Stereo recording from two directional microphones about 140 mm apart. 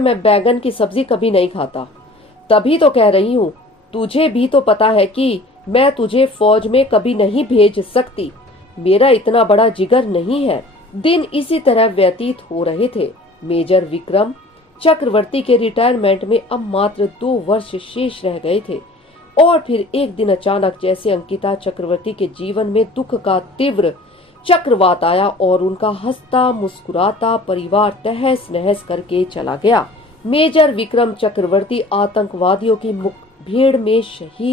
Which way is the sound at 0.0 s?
45° left (ahead or behind).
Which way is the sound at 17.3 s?
40° left (ahead or behind).